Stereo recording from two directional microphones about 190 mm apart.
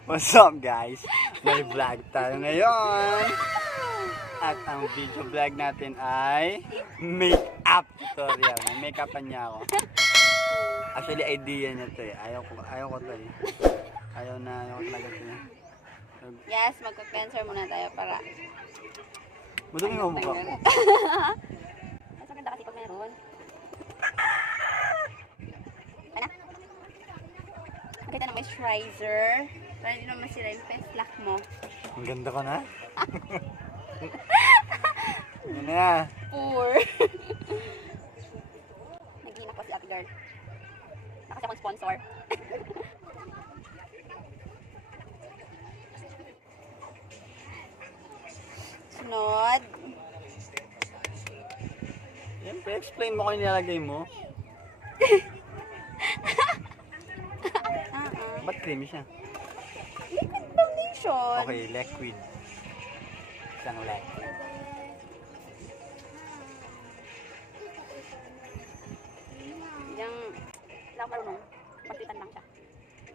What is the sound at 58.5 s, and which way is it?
Speech, 10° left (ahead or behind).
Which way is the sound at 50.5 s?
5° right (ahead or behind).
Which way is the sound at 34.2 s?
10° right (ahead or behind).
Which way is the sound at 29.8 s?
40° right (ahead or behind).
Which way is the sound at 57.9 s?
20° right (ahead or behind).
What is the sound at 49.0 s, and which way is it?
Speech, 20° right (ahead or behind).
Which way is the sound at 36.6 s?
25° right (ahead or behind).